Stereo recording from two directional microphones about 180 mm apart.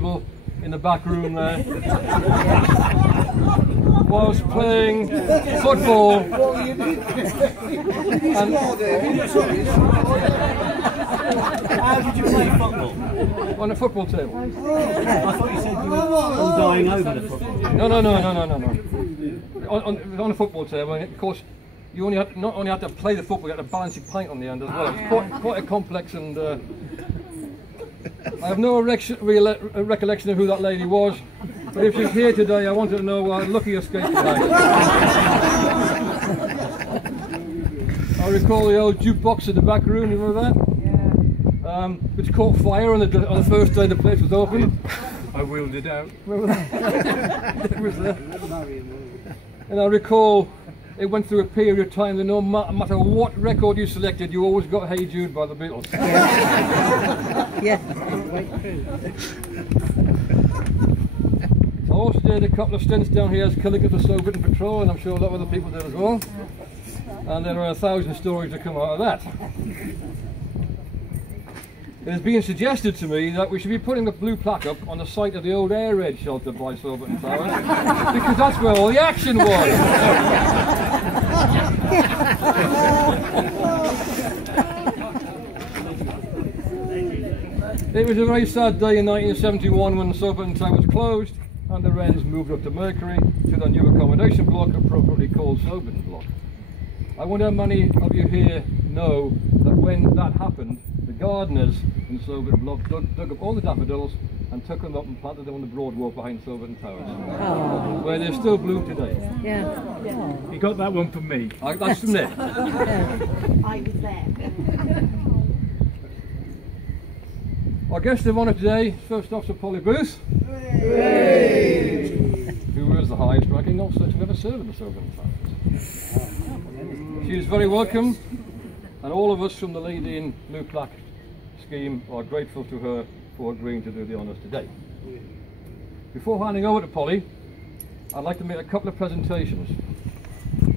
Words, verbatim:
in the back room there whilst playing football and how did you play football? On a football table. I thought you said you were dying over the football. No, no, no, no, no, no, no. On, on, on a football table, and of course you only had, not only had to play the football, you had to balance your pint on the end as well. It's quite, quite a complex, and uh, I have no recollection of who that lady was, but if she's here today, I wanted to know what uh, lucky escape today. I recall the old jukebox in the back room, you remember that? Yeah. Um, which caught fire on the, on the first day the place was open. I wheeled it out. It was there. And I recall it went through a period of time that no ma matter what record you selected, you always got Hey Jude by the Beatles. Yes. I also did a couple of stints down here as Killigan for Slow Britain Patrol, and I'm sure a lot of other people did as well. And there are a thousand stories that come out of that. It has been suggested to me that we should be putting a blue plaque up on the site of the old air raid shelter by Silverton Towers, because that's where all the action was. It was a very sad day in nineteen seventy-one when Silverton Towers closed and the Wrens moved up to Mercury to their new accommodation block, appropriately called Silverton Block. I wonder how many of you here know that when that happened, the gardeners in Silverton Block dug, dug up all the daffodils and took them up and planted them on the broad walk behind Silverton Towers, oh. where they still bloom today. Yeah. yeah. You got that one from me. I, that's from there. I was there. Our guest of honour today, First Officer Polly Booth, Hooray! who was the highest ranking officer to ever serve in the Silverton Towers. She is very welcome, and all of us from the Lady in Blue Plaque scheme are grateful to her for agreeing to do the honours today. Before handing over to Polly, I'd like to make a couple of presentations.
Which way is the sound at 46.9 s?
55° left (ahead or behind).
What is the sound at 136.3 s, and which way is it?
Speech, centre (ahead or behind).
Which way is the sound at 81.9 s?
55° left (ahead or behind).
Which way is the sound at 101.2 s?
Centre (ahead or behind).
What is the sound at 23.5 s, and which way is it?
A man's voice, centre (ahead or behind).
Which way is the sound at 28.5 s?
Centre (ahead or behind).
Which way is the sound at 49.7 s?
5° left (ahead or behind).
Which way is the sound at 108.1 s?
Centre (ahead or behind).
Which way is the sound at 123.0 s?
Centre (ahead or behind).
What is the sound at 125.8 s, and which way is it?
Speech, 55° left (ahead or behind).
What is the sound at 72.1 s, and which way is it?
A man's voice, centre (ahead or behind).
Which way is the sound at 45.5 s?
30° left (ahead or behind).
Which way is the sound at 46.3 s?
10° left (ahead or behind).